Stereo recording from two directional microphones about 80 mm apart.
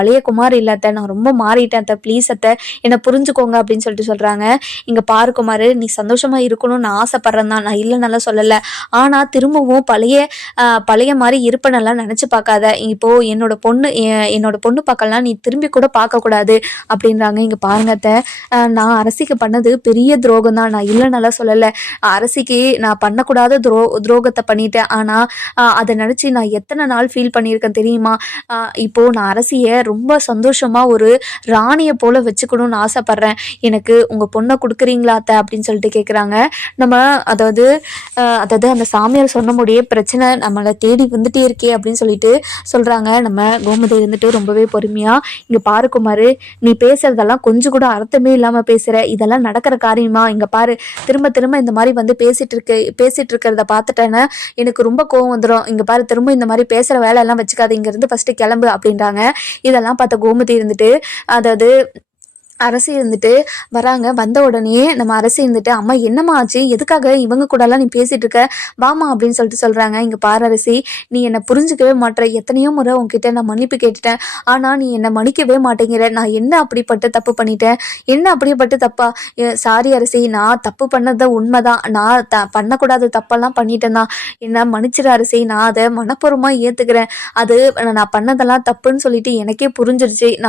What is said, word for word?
பழைய குமார் இல்லை அத்தை, நான் ரொம்ப மாறிட்டேன் அத்தை, ப்ளீஸ் அத்தை என்னை புரிஞ்சுக்கோங்க அப்படின்னு சொல்லிட்டு சொல்கிறாங்க. இங்கே பாரு குமார், நீ சந்தோஷமாக இருக்கணும்னு நான் ஆசைப்பட்றேன் தான், நான் இல்லைனால சொல்லலை. ஆனால் திரும்பவும் பழைய பழைய மாதிரி இருப்பனெல்லாம் நினச்சி பார்க்காத. இப்போது என்னோட பொண்ணு என்னோட பொண்ணு பார்க்கலாம், நீ திரும்பி கூட பார்க்கக்கூடாது அப்படின்றாங்க. இங்கே பாருங்க அத்தை, நான் அரசிக்கு பண்ணது பெரிய துரோகம் தான், நான் இல்லைனால சொல்லலை. அரசிக்கு நான் பண்ணக்கூடாத துரோ துரோகத்தை பண்ணிட்டேன். ஆனால் அதை நினச்சி நான் எத்தனை நாள் ஃபீல் பண்ணியிருக்கேன் தெரியுமா? இப்போது நான் அரசியை ரொம்ப சந்தோஷமாக ஒரு ராணியை போல் வச்சுக்கணும்னு ஆசைப்பட்றேன். எனக்கு உங்கள் பொண்ணை கொடுக்குறீங்களா அத்தை அப்படின்னு சொல்லிட்டு கேட்குறாங்க. நம்ம அதாவது அதாவது அந்த சாமியார் சொன்ன முடியே பிரச்சனை நம்மளை தேடி வந்துட்டே இருக்கே அப்படின்னு சொல்லிட்டு சொல்கிறாங்க. நம்ம கோமதி இருந்துட்டு ரொம்பவே பொறுமையாக, இங்கே பாரு குமார், நீ பேசுறதெல்லாம் கொஞ்சம் கூட அர்த்தமே இல்லாமல் பேசுகிற, இதெல்லாம் நடக்கிற காரியமா? இங்கே பாரு, திரும்ப திரும்ப இந்த மாதிரி வந்து பேசிட்டு இருக்கு பேசிட்டு இருக்கிறத பார்த்துட்டேன்னா எனக்கு ரொம்ப கோவம் வந்துடும். இங்கே பாரு, திரும்ப இந்த மாதிரி பேசுகிற வேலையெல்லாம் வச்சுக்காது, இங்கேருந்து ஃபஸ்ட்டு கிளம்பு அப்படின்றாங்க. இதெல்லாம் பார்த்த கோமதி இருந்துட்டு அதாவது அரசி இருந்துட்டு வராங்க. வந்த உடனே நம்ம அரசி இருந்துட்டு, அம்மா என்னம்மா ஆச்சு, எதுக்காக இவங்க கூடலாம் நீ பேசிகிட்டு இருக்க, வாமா அப்படின்னு சொல்லிட்டு சொல்கிறாங்க. இங்கே பாரு அரசி, நீ என்னை புரிஞ்சிக்கவே மாட்டேற, எத்தனையோ முறை உங்ககிட்ட நான் மன்னிப்பு கேட்டுட்டேன், ஆனால் நீ என்னை மன்னிக்கவே மாட்டேங்கிற. நான் என்ன அப்படிப்பட்டு தப்பு பண்ணிட்டேன், என்ன அப்படிப்பட்டு தப்பா? சாரி அரசி, நான் தப்பு பண்ணது உண்மைதான், நான் த பண்ணக்கூடாத தப்பெல்லாம் பண்ணிட்டேன் தான், என்ன மன்னிச்சிட அரசி, நான் அதை மனப்பூர்வமாக ஏற்றுக்கிறேன். அது நான் பண்ணதெல்லாம் தப்புன்னு சொல்லிட்டு எனக்கே புரிஞ்சிருச்சு. நான்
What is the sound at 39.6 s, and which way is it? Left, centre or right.
Speech, centre.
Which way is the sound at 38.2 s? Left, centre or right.
Centre.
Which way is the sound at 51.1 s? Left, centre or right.
Left.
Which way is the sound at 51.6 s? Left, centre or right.
Left.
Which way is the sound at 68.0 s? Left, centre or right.
Left.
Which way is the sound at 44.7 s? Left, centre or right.
Centre.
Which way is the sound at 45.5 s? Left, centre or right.
Left.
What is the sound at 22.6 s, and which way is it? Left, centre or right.
Speech, left.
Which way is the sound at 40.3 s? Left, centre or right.
Left.